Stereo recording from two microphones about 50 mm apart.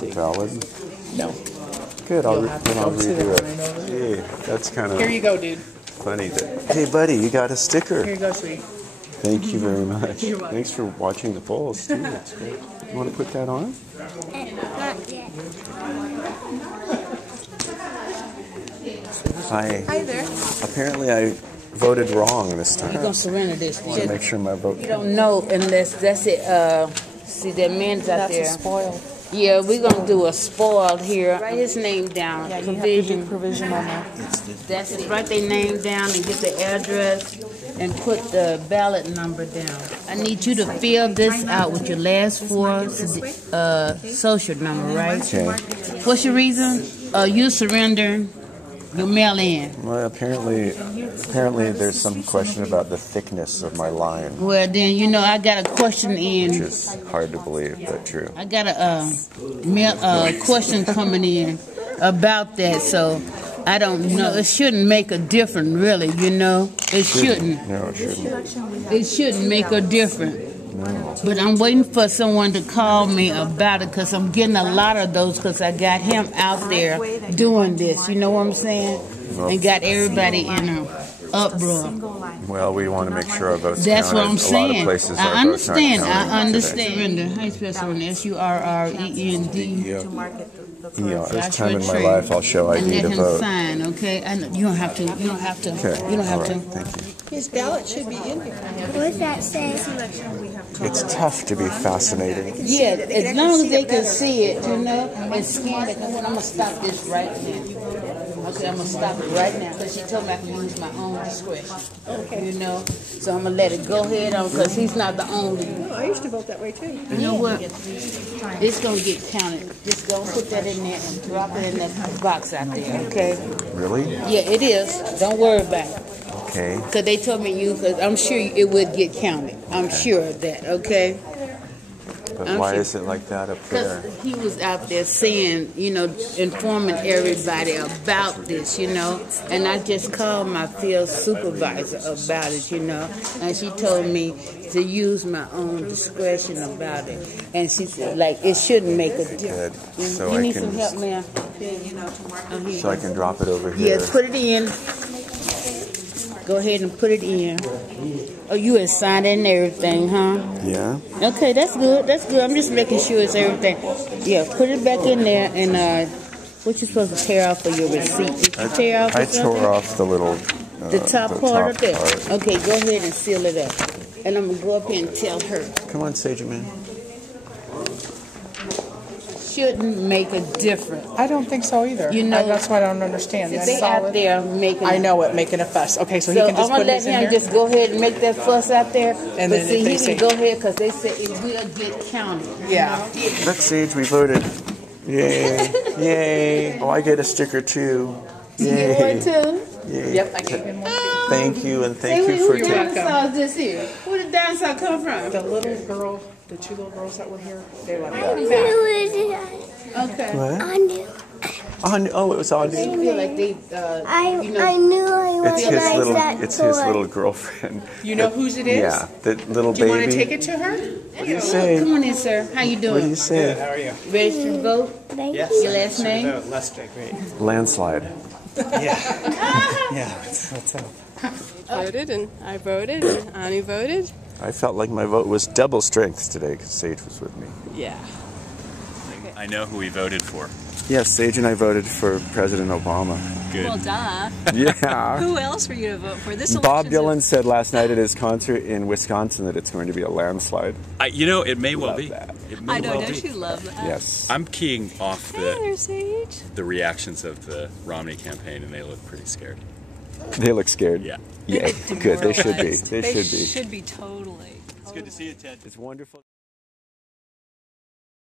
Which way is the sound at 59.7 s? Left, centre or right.
Right.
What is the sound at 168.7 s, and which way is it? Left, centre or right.
A woman's voice, right.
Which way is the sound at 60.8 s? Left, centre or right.
Centre.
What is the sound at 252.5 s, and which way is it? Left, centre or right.
Speech, centre.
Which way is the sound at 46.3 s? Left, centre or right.
Right.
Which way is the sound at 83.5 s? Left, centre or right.
Right.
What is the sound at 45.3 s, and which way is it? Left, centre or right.
Speech, right.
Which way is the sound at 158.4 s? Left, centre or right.
Right.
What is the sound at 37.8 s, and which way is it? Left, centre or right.
Speech, right.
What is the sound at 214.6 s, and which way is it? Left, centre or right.
A child's voice, right.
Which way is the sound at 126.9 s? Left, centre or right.
Centre.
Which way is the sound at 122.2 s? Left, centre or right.
Right.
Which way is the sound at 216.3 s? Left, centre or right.
Centre.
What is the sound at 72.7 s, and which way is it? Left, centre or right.
Speech, centre.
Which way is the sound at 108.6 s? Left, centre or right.
Right.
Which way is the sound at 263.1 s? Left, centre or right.
Right.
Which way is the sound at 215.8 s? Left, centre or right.
Right.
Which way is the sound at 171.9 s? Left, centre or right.
Centre.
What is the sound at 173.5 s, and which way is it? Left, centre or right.
Speech, centre.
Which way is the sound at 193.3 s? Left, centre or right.
Right.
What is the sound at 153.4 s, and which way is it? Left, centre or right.
Speech, right.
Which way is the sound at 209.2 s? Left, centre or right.
Centre.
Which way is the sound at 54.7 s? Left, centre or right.
Right.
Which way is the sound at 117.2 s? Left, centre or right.
Right.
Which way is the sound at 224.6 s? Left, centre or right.
Right.